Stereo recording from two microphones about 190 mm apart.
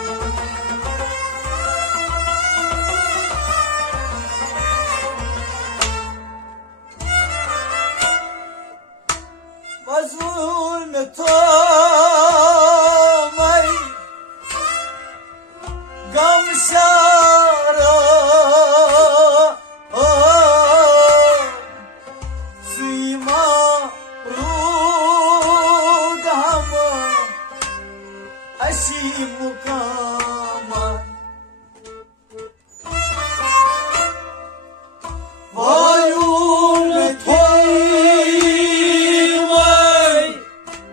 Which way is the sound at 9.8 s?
15° right (ahead or behind).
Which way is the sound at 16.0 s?
20° right (ahead or behind).